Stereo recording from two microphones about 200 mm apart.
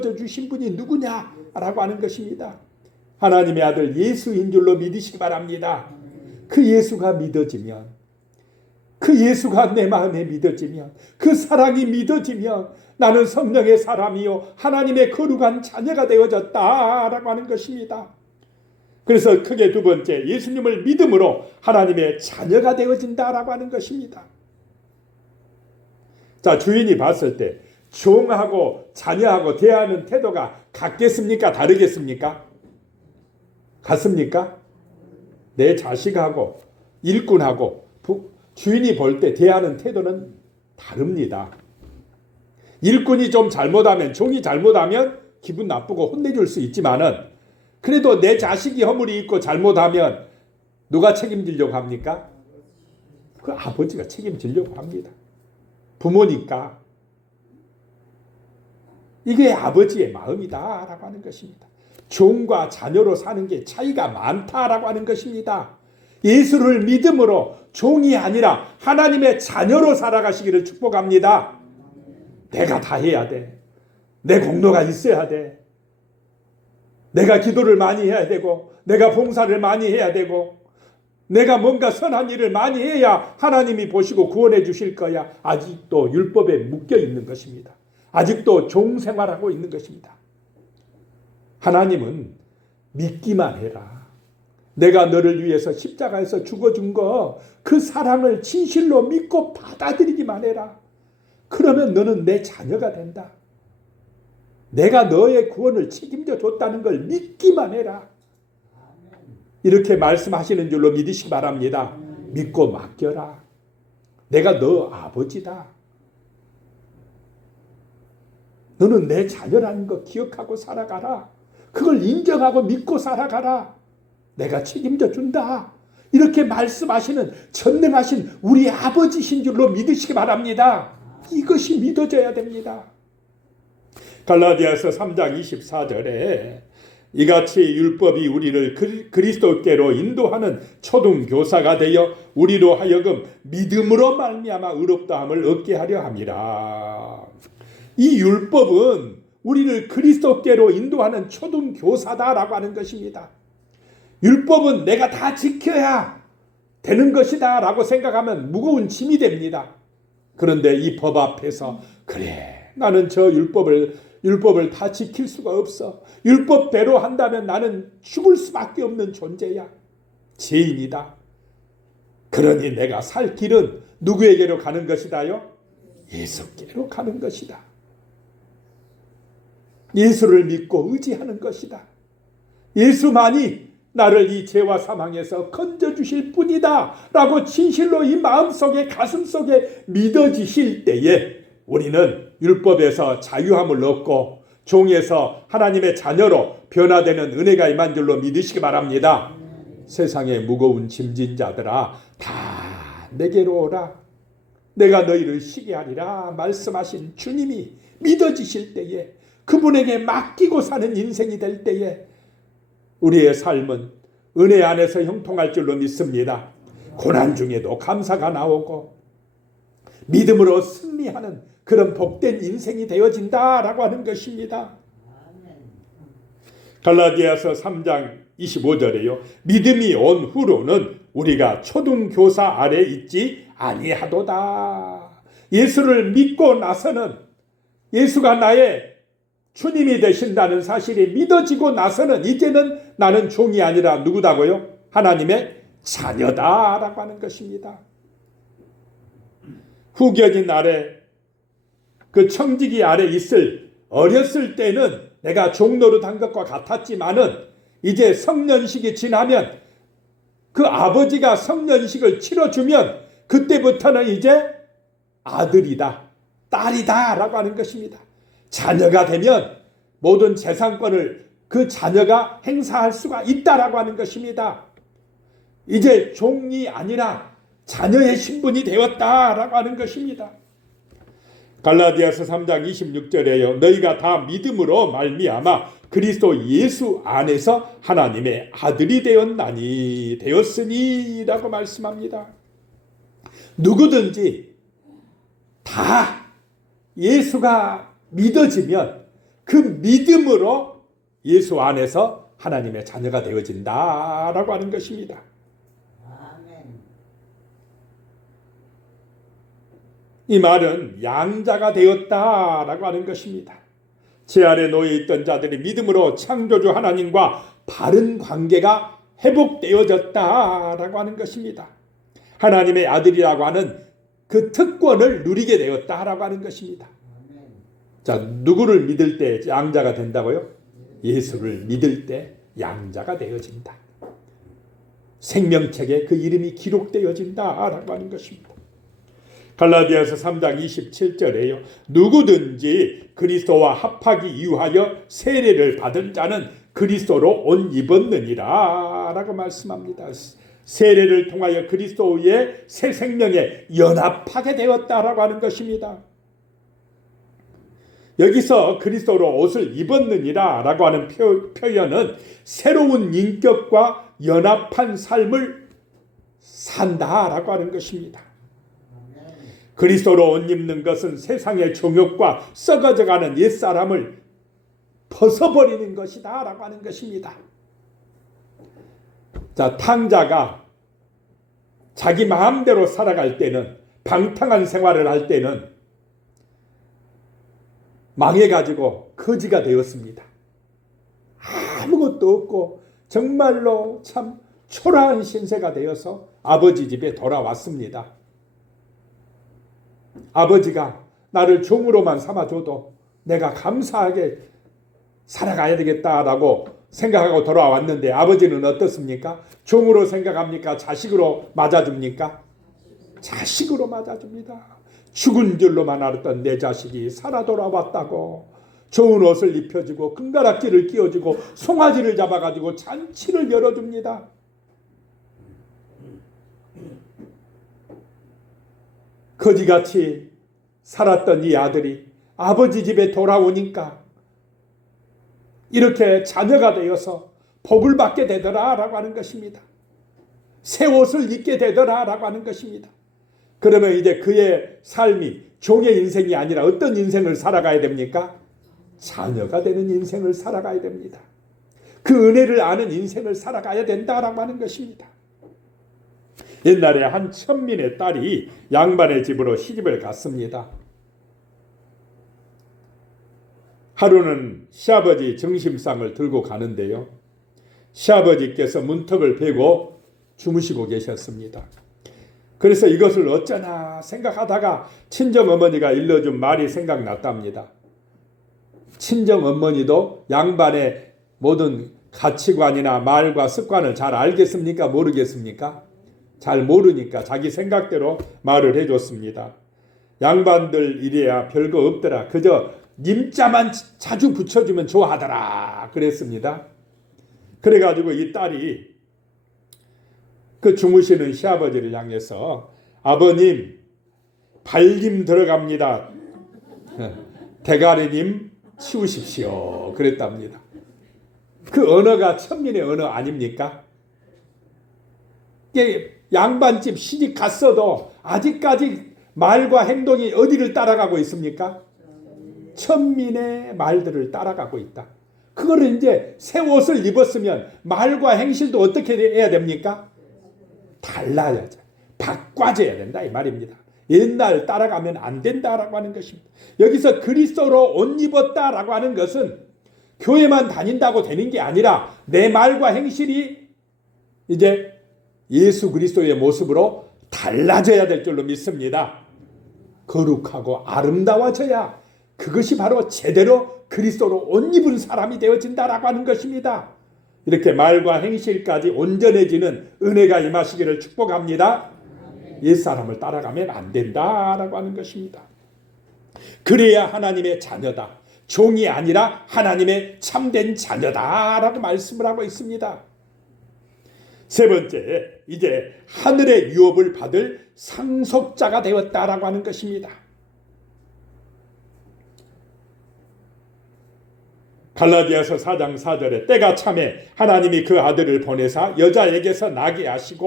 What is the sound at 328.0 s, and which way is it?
A man's voice, 15° right (ahead or behind).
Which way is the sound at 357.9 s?
20° right (ahead or behind).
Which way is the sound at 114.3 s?
15° right (ahead or behind).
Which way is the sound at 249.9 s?
20° right (ahead or behind).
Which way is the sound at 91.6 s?
20° right (ahead or behind).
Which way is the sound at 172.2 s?
20° right (ahead or behind).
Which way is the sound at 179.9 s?
15° right (ahead or behind).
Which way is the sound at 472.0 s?
20° right (ahead or behind).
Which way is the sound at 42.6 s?
20° right (ahead or behind).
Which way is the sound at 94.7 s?
15° right (ahead or behind).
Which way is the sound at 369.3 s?
20° right (ahead or behind).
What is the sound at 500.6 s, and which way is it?
A man's voice, 20° right (ahead or behind).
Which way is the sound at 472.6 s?
20° right (ahead or behind).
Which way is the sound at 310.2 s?
20° right (ahead or behind).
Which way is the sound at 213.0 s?
20° right (ahead or behind).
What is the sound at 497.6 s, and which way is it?
A man's voice, 20° right (ahead or behind).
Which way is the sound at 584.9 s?
20° right (ahead or behind).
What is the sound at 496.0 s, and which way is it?
A man's voice, 15° right (ahead or behind).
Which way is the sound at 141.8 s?
20° right (ahead or behind).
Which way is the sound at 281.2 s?
20° right (ahead or behind).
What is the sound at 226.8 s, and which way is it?
A man's voice, 15° right (ahead or behind).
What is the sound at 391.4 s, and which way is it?
Speech, 15° right (ahead or behind).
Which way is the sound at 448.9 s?
15° right (ahead or behind).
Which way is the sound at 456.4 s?
20° right (ahead or behind).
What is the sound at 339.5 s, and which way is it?
A man's voice, 15° right (ahead or behind).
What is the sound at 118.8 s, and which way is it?
A woman's voice, 15° right (ahead or behind).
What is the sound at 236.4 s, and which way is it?
A man's voice, 15° right (ahead or behind).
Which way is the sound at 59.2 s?
20° right (ahead or behind).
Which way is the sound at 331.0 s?
15° right (ahead or behind).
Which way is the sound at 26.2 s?
20° right (ahead or behind).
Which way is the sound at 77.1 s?
15° right (ahead or behind).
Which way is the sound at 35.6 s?
20° right (ahead or behind).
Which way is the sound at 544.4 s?
20° right (ahead or behind).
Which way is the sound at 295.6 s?
20° right (ahead or behind).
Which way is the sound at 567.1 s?
20° right (ahead or behind).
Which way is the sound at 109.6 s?
15° right (ahead or behind).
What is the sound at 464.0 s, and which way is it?
A man's voice, 20° right (ahead or behind).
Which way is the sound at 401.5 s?
15° right (ahead or behind).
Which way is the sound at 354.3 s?
20° right (ahead or behind).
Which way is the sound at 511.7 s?
20° right (ahead or behind).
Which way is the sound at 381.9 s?
20° right (ahead or behind).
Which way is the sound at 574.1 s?
20° right (ahead or behind).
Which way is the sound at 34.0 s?
20° right (ahead or behind).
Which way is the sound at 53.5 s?
15° right (ahead or behind).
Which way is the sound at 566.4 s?
20° right (ahead or behind).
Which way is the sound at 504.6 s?
20° right (ahead or behind).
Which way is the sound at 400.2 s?
20° right (ahead or behind).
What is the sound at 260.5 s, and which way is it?
A man's voice, 15° right (ahead or behind).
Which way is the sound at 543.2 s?
20° right (ahead or behind).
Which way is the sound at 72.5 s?
15° right (ahead or behind).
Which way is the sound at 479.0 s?
15° right (ahead or behind).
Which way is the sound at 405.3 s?
15° right (ahead or behind).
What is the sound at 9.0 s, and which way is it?
A man's voice, 20° right (ahead or behind).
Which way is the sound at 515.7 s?
20° right (ahead or behind).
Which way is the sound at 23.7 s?
20° right (ahead or behind).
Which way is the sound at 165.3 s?
20° right (ahead or behind).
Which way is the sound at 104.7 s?
15° right (ahead or behind).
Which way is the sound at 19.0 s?
25° right (ahead or behind).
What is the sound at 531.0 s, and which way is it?
A woman's voice, 20° right (ahead or behind).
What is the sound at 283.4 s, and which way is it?
Speech, 20° right (ahead or behind).